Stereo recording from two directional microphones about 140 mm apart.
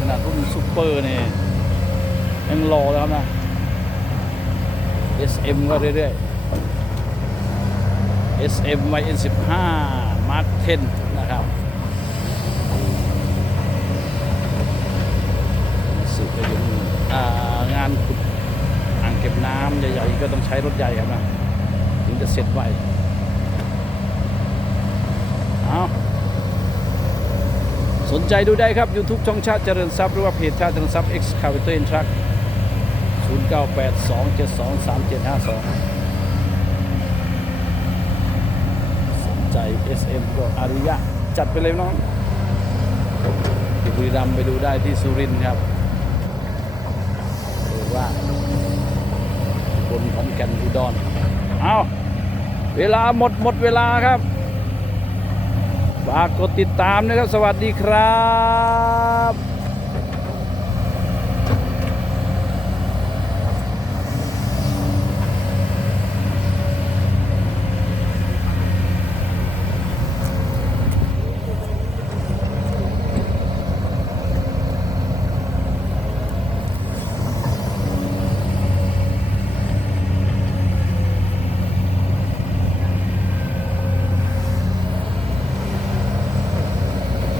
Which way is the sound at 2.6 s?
5° left (ahead or behind).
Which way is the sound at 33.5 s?
5° left (ahead or behind).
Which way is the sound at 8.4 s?
5° left (ahead or behind).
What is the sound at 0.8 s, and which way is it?
Speech, centre (ahead or behind).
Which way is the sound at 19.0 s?
5° left (ahead or behind).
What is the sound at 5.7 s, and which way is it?
Speech, 10° left (ahead or behind).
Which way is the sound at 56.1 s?
10° left (ahead or behind).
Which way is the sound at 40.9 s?
15° left (ahead or behind).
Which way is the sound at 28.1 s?
5° left (ahead or behind).